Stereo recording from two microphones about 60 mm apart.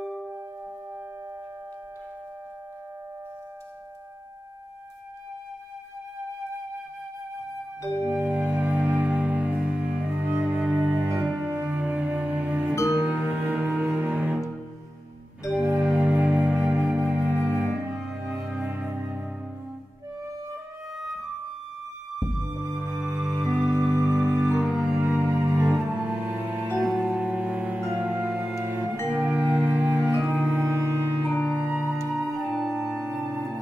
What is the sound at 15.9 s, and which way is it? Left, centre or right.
Music, right.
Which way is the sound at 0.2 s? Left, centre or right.
Centre.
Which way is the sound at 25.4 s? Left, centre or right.
Right.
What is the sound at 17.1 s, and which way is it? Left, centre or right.
Music, right.